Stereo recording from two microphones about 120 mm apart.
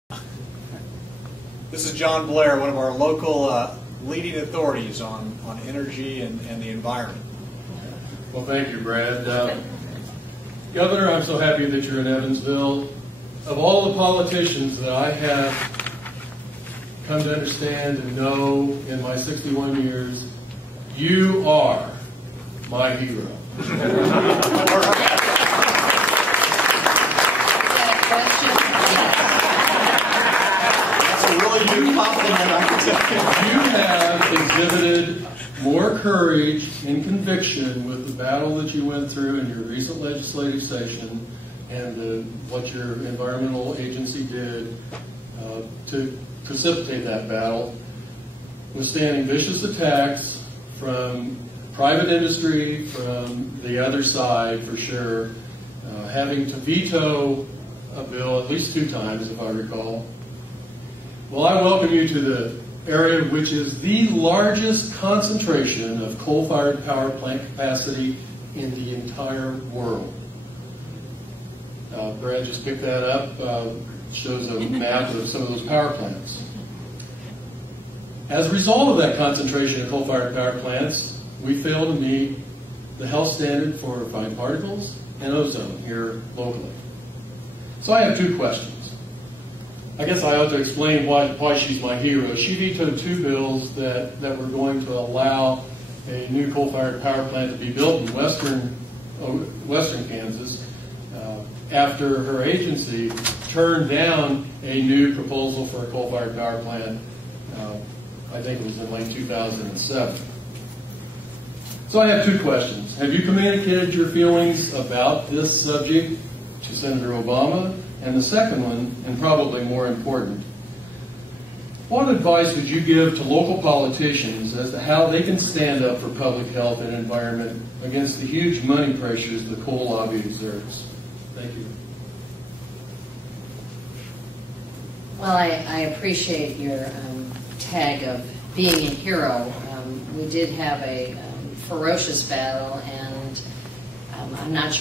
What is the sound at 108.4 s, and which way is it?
A man's voice, 15° right (ahead or behind).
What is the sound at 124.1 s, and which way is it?
A man's voice, 15° right (ahead or behind).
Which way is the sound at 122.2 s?
15° right (ahead or behind).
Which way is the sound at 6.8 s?
5° left (ahead or behind).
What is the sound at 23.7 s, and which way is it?
Speech, 15° left (ahead or behind).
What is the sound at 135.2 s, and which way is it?
A man's voice, 10° right (ahead or behind).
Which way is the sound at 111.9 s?
15° right (ahead or behind).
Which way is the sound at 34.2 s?
15° right (ahead or behind).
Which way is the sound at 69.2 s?
20° right (ahead or behind).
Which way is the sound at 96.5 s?
15° right (ahead or behind).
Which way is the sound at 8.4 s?
15° right (ahead or behind).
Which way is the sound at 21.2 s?
15° right (ahead or behind).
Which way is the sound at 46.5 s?
15° right (ahead or behind).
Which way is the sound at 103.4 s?
15° right (ahead or behind).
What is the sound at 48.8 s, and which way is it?
Speech, 15° right (ahead or behind).